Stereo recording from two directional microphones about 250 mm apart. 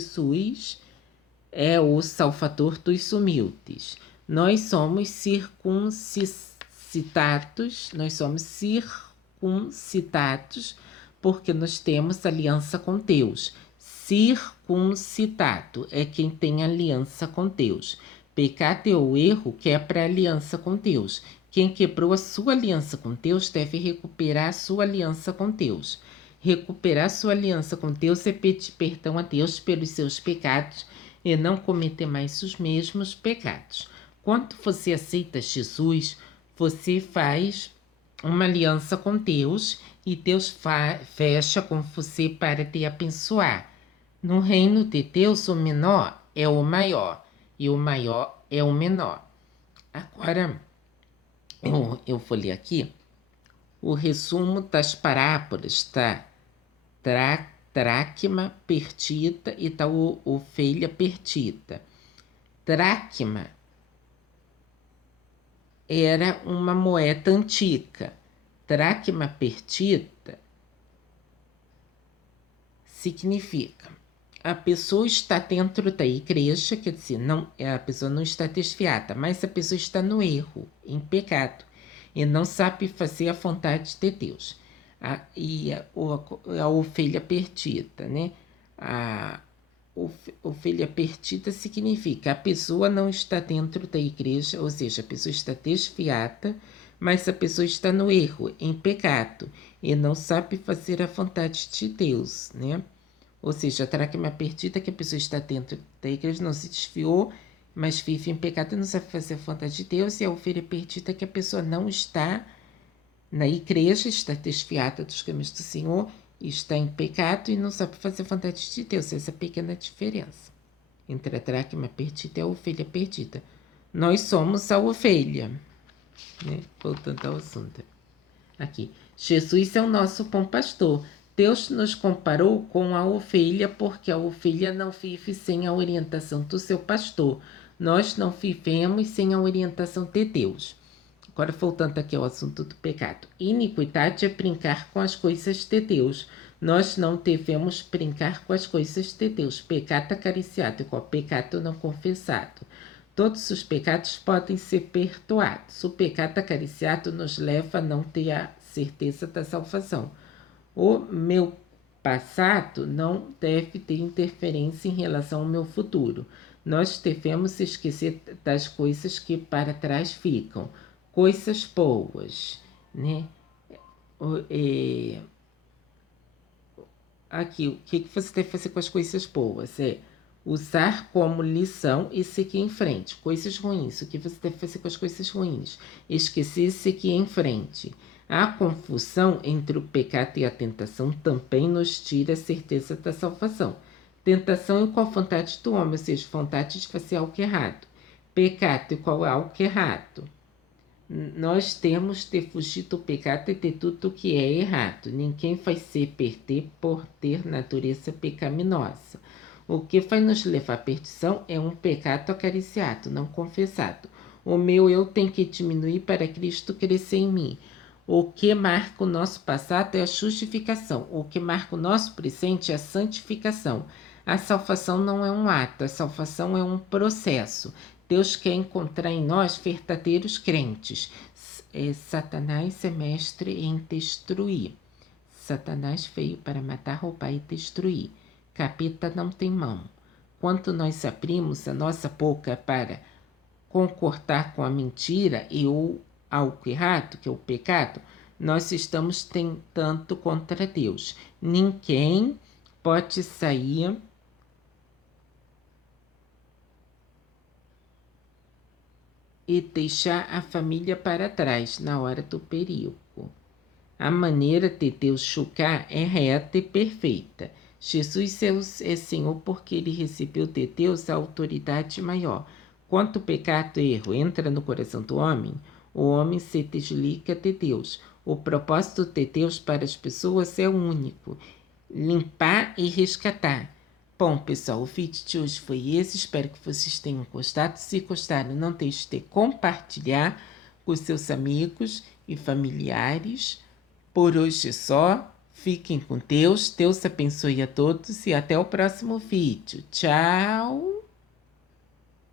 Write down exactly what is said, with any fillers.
Jesus é o Salvador dos humildes. Nós somos circuncitados, nós somos circuncitados porque nós temos aliança com Deus. Circuncitado é quem tem aliança com Deus. Pecado é o erro que é para aliança com Deus. Quem quebrou a sua aliança com Deus deve recuperar a sua aliança com Deus. Recuperar a sua aliança com Deus é pedir perdão a Deus pelos seus pecados e não cometer mais os mesmos pecados. Quando você aceita Jesus, você faz uma aliança com Deus e Deus fecha com você para te abençoar. No reino de Deus, o menor é o maior e o maior é o menor. Agora, eu, eu vou ler aqui o resumo das parábolas da tra, dracma perdida e da ovelha perdida. Dracma era uma moeda antiga. Dracma perdida significa a pessoa está dentro da igreja, quer dizer, não, a pessoa não está desviada, mas a pessoa está no erro, em pecado, e não sabe fazer a vontade de Deus. A, e a, a, a ovelha perdida, né? A ovelha perdida significa a pessoa não está dentro da igreja, ou seja, a pessoa está desviada, mas a pessoa está no erro, em pecado, e não sabe fazer a vontade de Deus, né? Ou seja, a dracma perdida é que a pessoa está dentro da igreja, não se desviou, mas vive em pecado e não sabe fazer a vontade de Deus. E a ovelha perdida é que a pessoa não está na igreja, está desviada dos caminhos do Senhor, está em pecado e não sabe fazer a vontade de Deus. Essa é a pequena diferença entre a dracma perdida e a ovelha perdida. Nós somos a ovelha, né? Voltando ao assunto. Aqui, Jesus é o nosso bom pastor. Deus nos comparou com a ovelha porque a ovelha não vive sem a orientação do seu pastor. Nós não vivemos sem a orientação de Deus. Agora, voltando aqui ao assunto do pecado. Iniquidade é brincar com as coisas de Deus. Nós não devemos brincar com as coisas de Deus. Pecado acariciado igual pecado não confessado. Todos os pecados podem ser perdoados. O pecado acariciado nos leva a não ter a certeza da salvação. O meu passado não deve ter interferência em relação ao meu futuro. Nós devemos esquecer das coisas que para trás ficam, coisas boas, né? É, aqui, o que você deve fazer com as coisas boas? É usar como lição e seguir em frente. Coisas ruins, o que você deve fazer com as coisas ruins? Esquecer e seguir em frente. A confusão entre o pecado e a tentação também nos tira a certeza da salvação. Tentação é igual vontade do homem, ou seja, vontade de fazer algo errado. Pecado é igual a algo errado. Nós temos de fugir do pecado e de tudo que é errado. Ninguém vai se perder por ter natureza pecaminosa. O que vai nos levar à perdição é um pecado acariciado, não confessado. O meu eu tem que diminuir para Cristo crescer em mim. O que marca o nosso passado é a justificação. O que marca o nosso presente é a santificação. A salvação não é um ato, a salvação é um processo. Deus quer encontrar em nós verdadeiros crentes. É, Satanás é mestre em destruir. Satanás veio para matar, roubar e destruir. Capeta não tem mão. Quando nós abrimos a nossa boca para concordar com a mentira e ou algo errado, que é o pecado, nós estamos tentando contra Deus. Ninguém pode sair e deixar a família para trás na hora do perigo. A maneira de Deus julgar é reta e perfeita. Jesus é Senhor porque ele recebeu de Deus a autoridade maior. Quando o pecado e erro entra no coração do homem, o homem se desliga de Deus. O propósito de Deus para as pessoas é único: limpar e resgatar. Bom, pessoal, o vídeo de hoje foi esse. Espero que vocês tenham gostado. Se gostaram, não deixe de compartilhar com seus amigos e familiares. Por hoje é só. Fiquem com Deus. Deus abençoe a todos e até o próximo vídeo. Tchau!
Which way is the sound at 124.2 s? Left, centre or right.
Centre.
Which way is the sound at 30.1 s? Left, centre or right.
Centre.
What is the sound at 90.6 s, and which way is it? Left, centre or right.
Speech, centre.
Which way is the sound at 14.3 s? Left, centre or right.
Centre.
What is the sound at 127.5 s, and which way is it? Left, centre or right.
Speech, left.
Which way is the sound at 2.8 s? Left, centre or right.
Centre.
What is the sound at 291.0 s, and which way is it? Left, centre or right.
Speech, centre.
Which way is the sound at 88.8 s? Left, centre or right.
Centre.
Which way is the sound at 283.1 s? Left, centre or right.
Centre.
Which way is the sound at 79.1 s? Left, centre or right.
Centre.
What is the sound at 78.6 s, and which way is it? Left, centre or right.
Speech, centre.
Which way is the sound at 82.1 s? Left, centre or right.
Centre.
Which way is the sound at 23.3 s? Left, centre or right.
Centre.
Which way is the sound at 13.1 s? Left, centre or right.
Centre.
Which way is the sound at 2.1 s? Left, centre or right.
Centre.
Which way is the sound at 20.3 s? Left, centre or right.
Centre.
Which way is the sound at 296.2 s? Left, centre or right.
Centre.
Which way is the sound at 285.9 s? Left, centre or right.
Centre.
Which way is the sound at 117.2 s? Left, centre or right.
Centre.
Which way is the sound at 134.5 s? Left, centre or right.
Centre.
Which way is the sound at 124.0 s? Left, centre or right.
Centre.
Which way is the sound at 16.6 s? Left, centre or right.
Centre.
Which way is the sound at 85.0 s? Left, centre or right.
Centre.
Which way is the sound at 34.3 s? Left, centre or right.
Centre.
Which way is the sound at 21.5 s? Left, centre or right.
Centre.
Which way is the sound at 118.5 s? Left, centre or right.
Centre.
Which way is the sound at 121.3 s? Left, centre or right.
Centre.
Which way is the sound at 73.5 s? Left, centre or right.
Centre.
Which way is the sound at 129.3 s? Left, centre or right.
Centre.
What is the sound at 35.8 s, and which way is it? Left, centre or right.
Speech, centre.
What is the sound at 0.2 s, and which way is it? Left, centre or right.
Speech, left.